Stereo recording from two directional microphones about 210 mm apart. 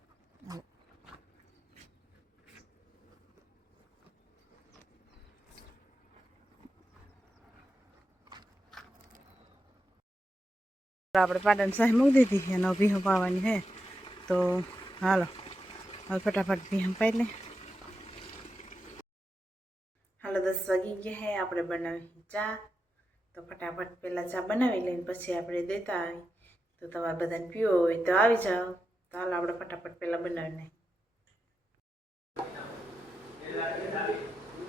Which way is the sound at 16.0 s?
5° left (ahead or behind).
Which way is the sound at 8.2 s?
20° right (ahead or behind).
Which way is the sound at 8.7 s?
5° left (ahead or behind).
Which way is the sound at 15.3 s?
25° left (ahead or behind).